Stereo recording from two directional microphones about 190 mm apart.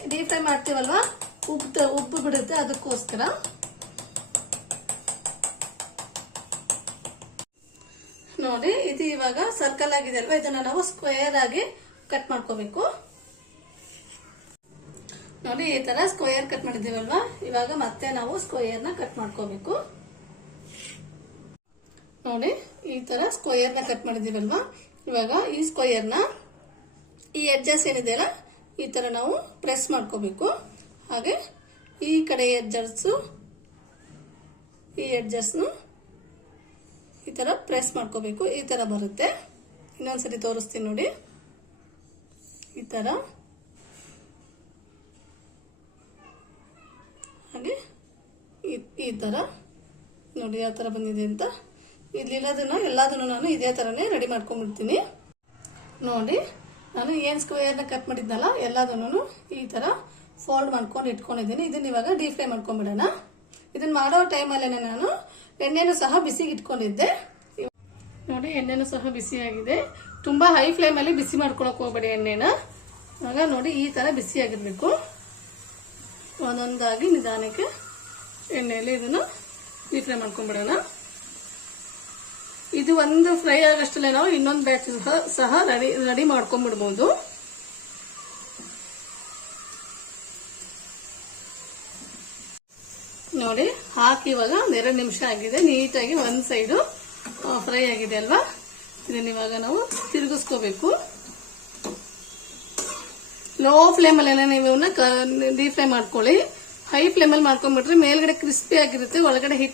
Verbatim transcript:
Deep fry ಮಾಡ್ತೀವಲ್ವಾ, ಉಪ್ಪು ಉಪ್ಪು ಬಿಡುತ್ತೆ, ಅದಕ್ಕೋಸ್ಕರ. ನೋಡಿ, ಇದು ಇವಾಗ ಸರ್ಕಲ್ ಆಗಿದೆ ಅಲ್ವಾ, ಇದನ್ನ ನಾವು ಸ್ಕ್ವೇರ್ ಆಗಿ ಕಟ್ ಮಾಡ್ಕೋಬೇಕು. ನೋಡಿ, ಈ ತರ ಸ್ಕ್ವೇರ್ ಕಟ್ ಮಾಡಿದೀವಲ್ವಾ, ಇವಾಗ ಮತ್ತೆ ನಾವು ಸ್ಕ್ವೇರ್ ನ ಕಟ್ ಮಾಡ್ಕೋಬೇಕು. ನೋಡಿ, ಈ ತರ ಸ್ಕ್ವೇರ್ ನ ಕಟ್ ಮಾಡಿದೀವಲ್ವಾ, ಇವಾಗ ಈ ಸ್ಕ್ವೇರ್ ನ ಈ ಎಡ್ಜಸ್ ಏನಿದೆಯಲ್ಲ, ಈ ತರ ನಾವು ಪ್ರೆಸ್ ಮಾಡ್ಕೋಬೇಕು. ಹಾಗೆ ಈ ಕಡೆ ಎಡ್ಜಸ್ ಈ ಎಡ್ಜಸ್ ಈ ತರ ಪ್ರೆಸ್ ಮಾಡ್ಕೋಬೇಕು. ಈ ತರ ಬರುತ್ತೆ. ಇನ್ನೊಂದ್ಸರಿ ತೋರಿಸ್ತೀನಿ ನೋಡಿ. ಈ ತರ ಹಾಗೆ ಈ ತರ ನೋಡಿ ಯಾವ ತರ ಬಂದಿದೆ ಅಂತ. ಇಲ್ಲಿರೋದನ್ನ ಎಲ್ಲದನ್ನು ನಾನು ಇದೇ ತರನೇ ರೆಡಿ ಮಾಡ್ಕೊಂಡ್ಬಿಡ್ತೀನಿ. ನೋಡಿ, ನಾನು ಏನ್ ಸ್ಕ್ವೇರ್ ನ ಕಟ್ ಮಾಡಿದ್ನಲ್ಲ ಎಲ್ಲದನ್ನು ಈ ತರ ಫೋಲ್ಡ್ ಮಾಡ್ಕೊಂಡು ಇಟ್ಕೊಂಡಿದ್ದೀನಿ. ಇದನ್ನ ಇವಾಗ ಡೀಪ್ ಫ್ರೈ ಮಾಡ್ಕೊಂಡ್ಬಿಡೋಣ. ಇದನ್ನ ಮಾಡೋ ಟೈಮಲ್ಲೇನೆ ನಾನು ಎಣ್ಣೆನೂ ಸಹ ಬಿಸಿಗೆ ಇಟ್ಕೊಂಡಿದ್ದೆ. ನೋಡಿ, ಎಣ್ಣೆನೂ ಸಹ ಬಿಸಿ ಆಗಿದೆ. ತುಂಬಾ ಹೈ ಫ್ಲೇಮ್ ಅಲ್ಲಿ ಬಿಸಿ ಮಾಡ್ಕೊಳಕ್ ಹೋಗ್ಬೇಡಿ ಎಣ್ಣೆನ. ಆಗ ನೋಡಿ ಈ ತರ ಬಿಸಿ ಆಗಿರ್ಬೇಕು. ಒಂದೊಂದಾಗಿ ನಿಧಾನಕ್ಕೆ ಎಣ್ಣೆಯಲ್ಲಿ ಇದನ್ನ ಡೀಪ್ ಫ್ರೈ ಮಾಡ್ಕೊಂಡ್ಬಿಡೋಣ. ಇದು ಒಂದು ಫ್ರೈ ಆಗಷ್ಟಲ್ಲೇ ನಾವು ಇನ್ನೊಂದು ಬ್ಯಾಚ್ ಸಹ ರೆಡಿ ರೆಡಿ ಮಾಡ್ಕೊಂಡ್ಬಿಡ್ಬೋದು. ನೋಡಿ, ಹಾಕಿ ಇವಾಗ ಎರಡು ನಿಮಿಷ ಆಗಿದೆ. ನೀಟಾಗಿ ಒಂದ್ ಸೈಡು ಫ್ರೈ ಆಗಿದೆ ಅಲ್ವಾ. ಇದನ್ನ ಇವಾಗ ನಾವು ತಿರುಗಿಸ್ಕೋಬೇಕು. ಲೋ ಫ್ಲೇಮ್ ಅಲ್ಲೆಲ್ಲ ನೀವು ಇವನ್ನ ಡೀಪ್ ಫ್ರೈ ಮಾಡ್ಕೊಳ್ಳಿ. ಹೈ ಫ್ಲೇಮ್ ಅಲ್ಲಿ ಮಾಡ್ಕೊಂಡ್ಬಿಟ್ರೆ ಮೇಲ್ಗಡೆ ಕ್ರಿಸ್ಪಿ ಆಗಿರುತ್ತೆ, ಒಳಗಡೆ ಹಿಟ್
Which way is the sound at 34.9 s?
45° right (ahead or behind).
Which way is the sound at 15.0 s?
60° right (ahead or behind).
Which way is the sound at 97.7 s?
55° left (ahead or behind).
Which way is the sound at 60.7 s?
45° right (ahead or behind).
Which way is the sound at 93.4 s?
40° left (ahead or behind).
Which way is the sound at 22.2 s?
50° right (ahead or behind).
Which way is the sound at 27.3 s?
50° right (ahead or behind).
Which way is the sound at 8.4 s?
60° right (ahead or behind).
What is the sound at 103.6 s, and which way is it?
A woman's voice, 55° left (ahead or behind).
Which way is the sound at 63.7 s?
50° right (ahead or behind).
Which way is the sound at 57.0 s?
45° right (ahead or behind).